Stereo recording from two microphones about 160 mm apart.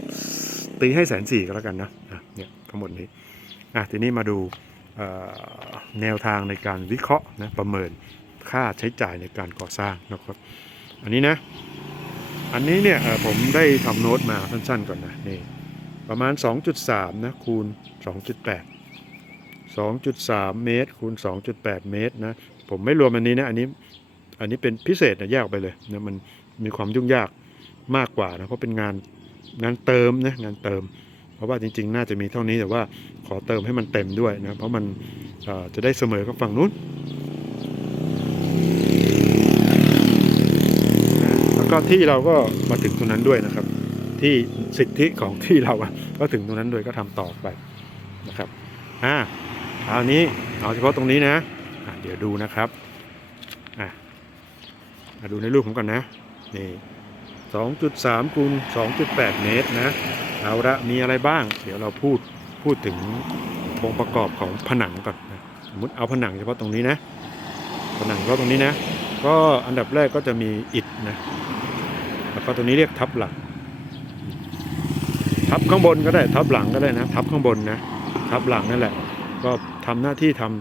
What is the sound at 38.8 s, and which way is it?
Vehicle, 90° right.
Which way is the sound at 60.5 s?
Centre (ahead or behind).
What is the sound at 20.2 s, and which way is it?
Speech, centre (ahead or behind).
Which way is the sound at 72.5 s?
Centre (ahead or behind).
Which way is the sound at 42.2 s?
15° left (ahead or behind).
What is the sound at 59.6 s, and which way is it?
Speech, 75° right (ahead or behind).